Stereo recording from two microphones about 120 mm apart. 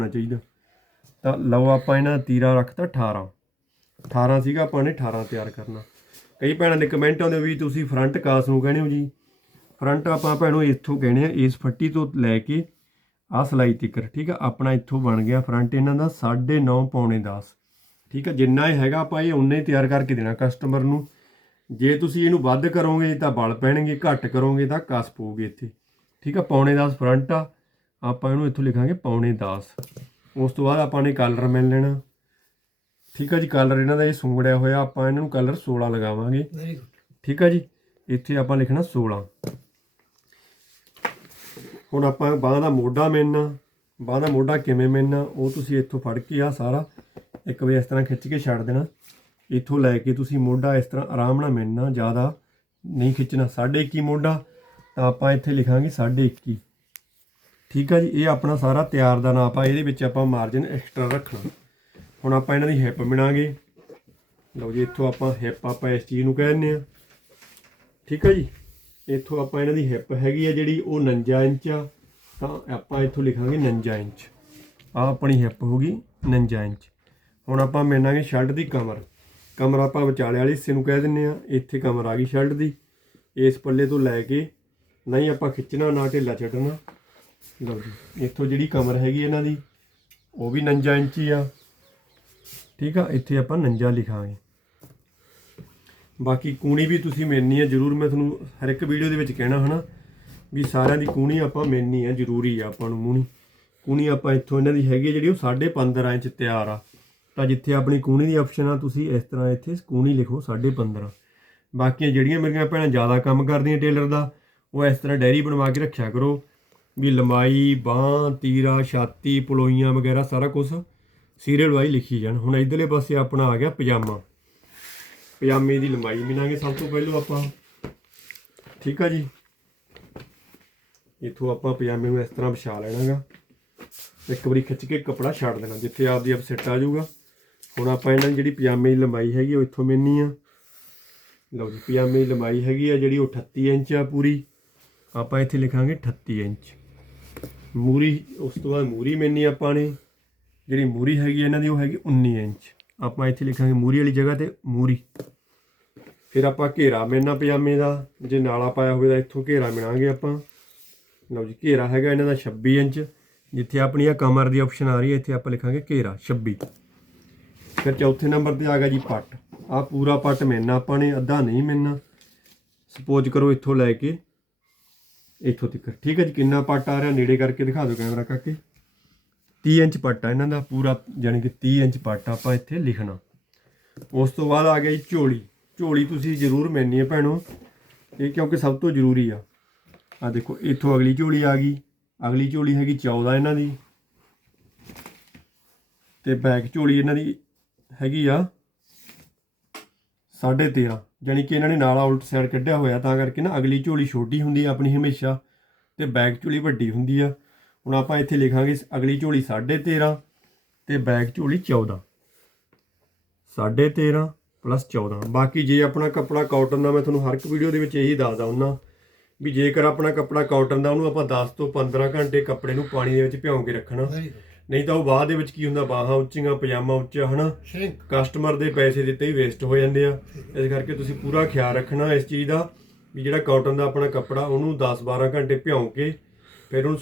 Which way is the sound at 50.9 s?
45° left (ahead or behind).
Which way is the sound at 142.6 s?
85° left.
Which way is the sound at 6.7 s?
10° left (ahead or behind).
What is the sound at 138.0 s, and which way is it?
Speech, 50° left (ahead or behind).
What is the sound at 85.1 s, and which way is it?
Speech, 35° left (ahead or behind).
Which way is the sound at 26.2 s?
5° left (ahead or behind).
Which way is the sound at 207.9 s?
65° left (ahead or behind).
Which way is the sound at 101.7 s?
55° left (ahead or behind).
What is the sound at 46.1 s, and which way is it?
Speech, 25° left (ahead or behind).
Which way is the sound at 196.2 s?
15° left (ahead or behind).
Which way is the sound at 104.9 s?
10° left (ahead or behind).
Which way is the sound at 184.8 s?
35° left (ahead or behind).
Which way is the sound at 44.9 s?
20° left (ahead or behind).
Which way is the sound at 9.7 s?
20° left (ahead or behind).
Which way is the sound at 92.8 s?
15° right (ahead or behind).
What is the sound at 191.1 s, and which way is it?
Speech, 30° left (ahead or behind).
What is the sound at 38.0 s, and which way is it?
Speech, 20° left (ahead or behind).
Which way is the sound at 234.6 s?
45° left (ahead or behind).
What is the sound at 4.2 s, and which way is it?
Speech, 30° left (ahead or behind).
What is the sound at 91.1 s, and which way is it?
Speech, 25° right (ahead or behind).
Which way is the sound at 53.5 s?
40° left (ahead or behind).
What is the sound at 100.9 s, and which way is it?
Speech, 40° left (ahead or behind).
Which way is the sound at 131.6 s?
30° left (ahead or behind).